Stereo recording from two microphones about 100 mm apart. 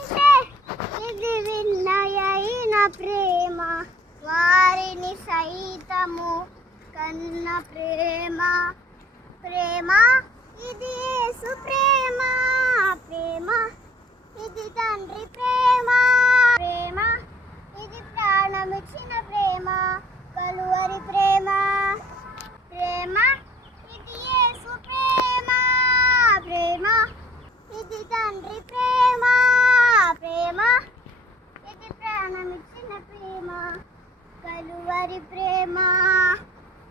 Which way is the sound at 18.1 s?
25° right (ahead or behind).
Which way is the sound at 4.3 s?
10° right (ahead or behind).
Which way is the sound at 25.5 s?
25° right (ahead or behind).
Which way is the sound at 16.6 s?
25° right (ahead or behind).